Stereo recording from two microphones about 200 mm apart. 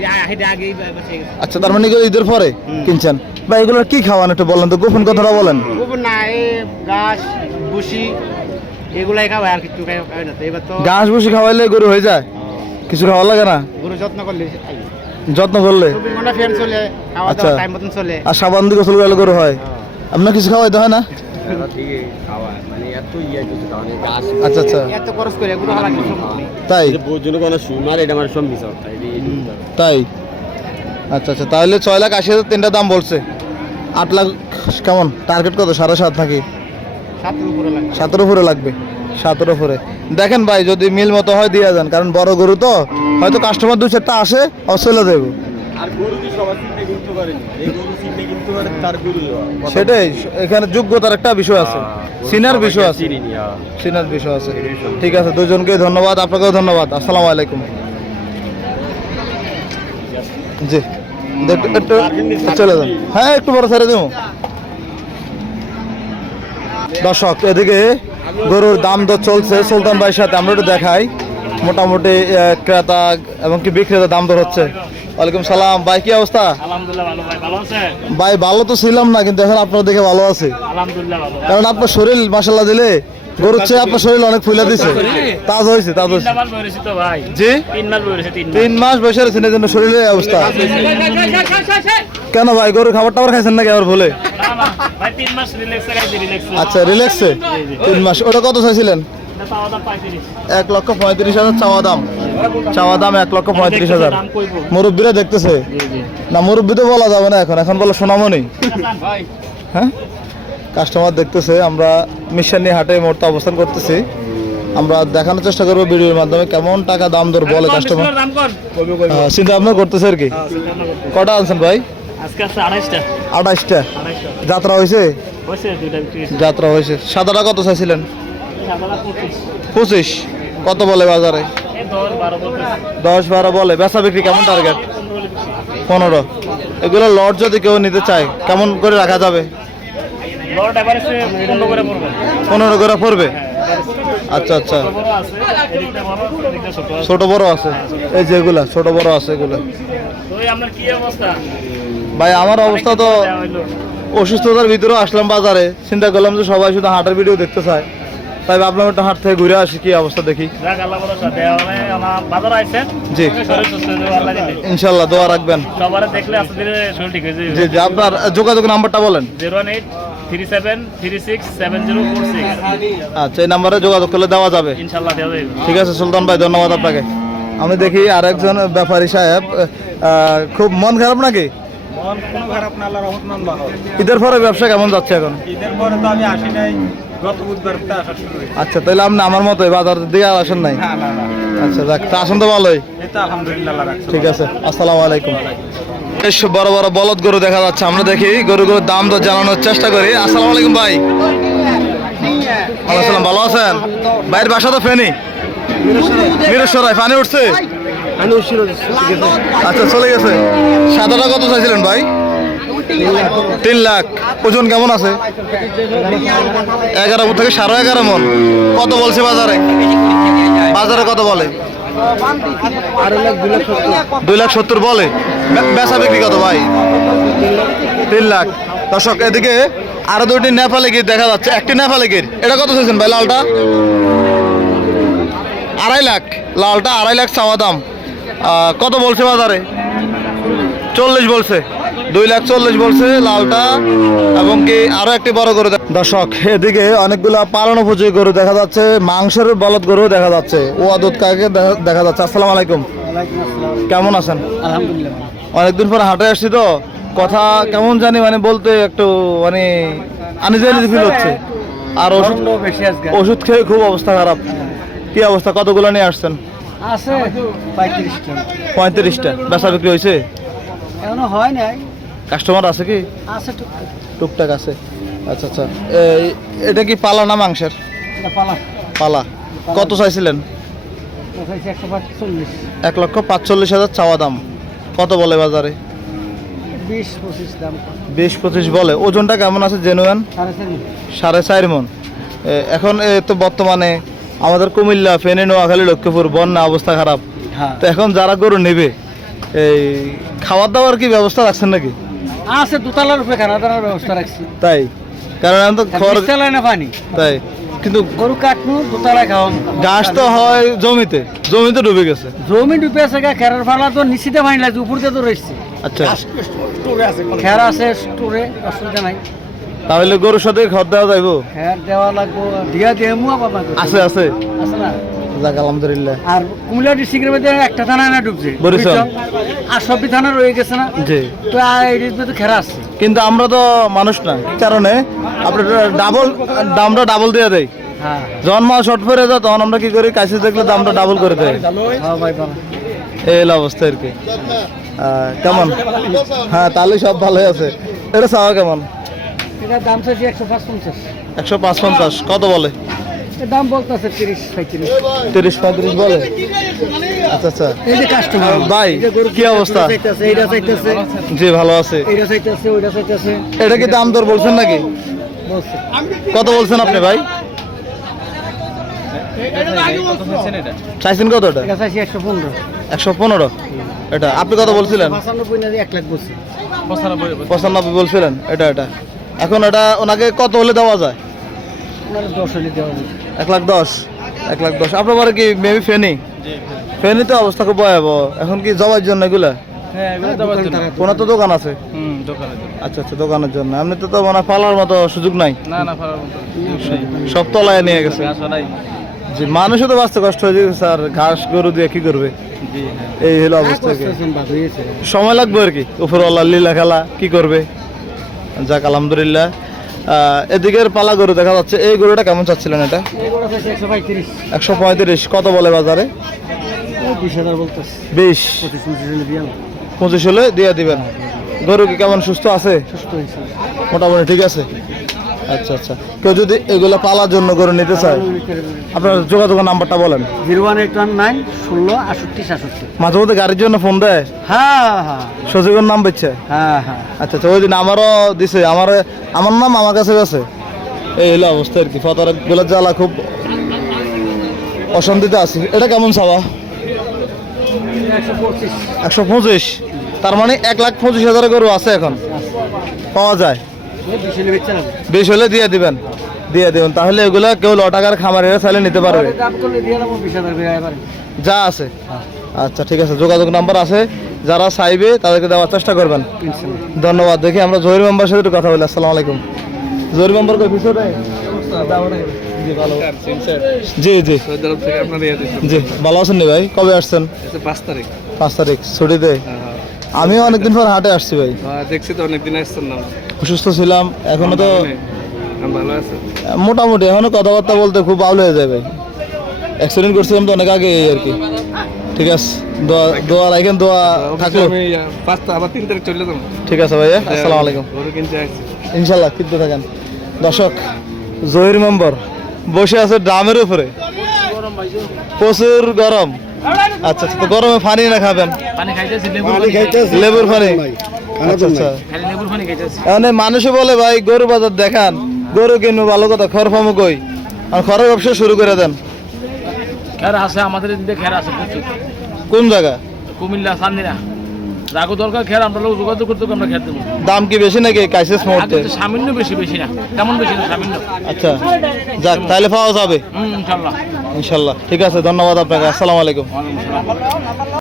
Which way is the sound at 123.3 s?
15° left (ahead or behind).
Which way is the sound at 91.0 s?
45° right (ahead or behind).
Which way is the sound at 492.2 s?
25° left (ahead or behind).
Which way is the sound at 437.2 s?
5° left (ahead or behind).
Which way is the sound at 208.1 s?
30° right (ahead or behind).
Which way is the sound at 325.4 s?
20° right (ahead or behind).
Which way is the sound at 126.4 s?
Centre (ahead or behind).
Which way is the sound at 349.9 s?
50° left (ahead or behind).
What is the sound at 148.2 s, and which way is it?
Speech, 15° right (ahead or behind).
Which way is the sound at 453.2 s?
10° left (ahead or behind).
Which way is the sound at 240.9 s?
5° right (ahead or behind).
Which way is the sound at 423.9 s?
20° left (ahead or behind).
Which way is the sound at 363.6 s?
10° right (ahead or behind).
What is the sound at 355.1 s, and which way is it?
Speech, 10° right (ahead or behind).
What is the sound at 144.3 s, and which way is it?
Speech, centre (ahead or behind).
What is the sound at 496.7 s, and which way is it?
A man's voice, 5° left (ahead or behind).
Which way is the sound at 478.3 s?
20° left (ahead or behind).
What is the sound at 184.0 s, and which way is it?
A man's voice, 10° right (ahead or behind).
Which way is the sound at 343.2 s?
5° right (ahead or behind).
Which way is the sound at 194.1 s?
15° left (ahead or behind).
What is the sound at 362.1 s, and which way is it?
Speech, 50° left (ahead or behind).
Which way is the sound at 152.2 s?
5° right (ahead or behind).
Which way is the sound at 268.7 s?
10° right (ahead or behind).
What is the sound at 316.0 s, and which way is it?
Speech, 40° left (ahead or behind).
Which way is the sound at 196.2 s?
5° right (ahead or behind).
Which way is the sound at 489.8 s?
25° left (ahead or behind).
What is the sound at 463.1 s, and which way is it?
A man's voice, centre (ahead or behind).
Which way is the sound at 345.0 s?
15° right (ahead or behind).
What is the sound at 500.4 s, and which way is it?
Speech, 25° left (ahead or behind).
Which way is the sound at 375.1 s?
35° left (ahead or behind).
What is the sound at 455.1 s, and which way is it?
A man's voice, centre (ahead or behind).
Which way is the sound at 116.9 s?
25° left (ahead or behind).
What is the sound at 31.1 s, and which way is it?
Speech, 10° right (ahead or behind).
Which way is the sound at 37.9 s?
15° left (ahead or behind).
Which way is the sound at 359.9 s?
50° left (ahead or behind).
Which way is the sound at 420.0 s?
5° left (ahead or behind).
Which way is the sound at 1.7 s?
20° left (ahead or behind).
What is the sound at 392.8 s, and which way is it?
A man's voice, 10° right (ahead or behind).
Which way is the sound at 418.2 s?
10° left (ahead or behind).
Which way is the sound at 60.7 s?
5° right (ahead or behind).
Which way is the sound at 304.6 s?
10° right (ahead or behind).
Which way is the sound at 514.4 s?
5° right (ahead or behind).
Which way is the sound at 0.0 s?
55° left (ahead or behind).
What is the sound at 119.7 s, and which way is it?
A man's voice, centre (ahead or behind).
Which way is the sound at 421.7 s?
5° left (ahead or behind).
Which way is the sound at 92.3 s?
10° left (ahead or behind).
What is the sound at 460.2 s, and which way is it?
Speech, 5° right (ahead or behind).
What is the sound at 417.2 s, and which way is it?
Speech, 35° right (ahead or behind).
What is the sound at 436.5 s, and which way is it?
Speech, 5° right (ahead or behind).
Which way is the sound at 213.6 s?
Centre (ahead or behind).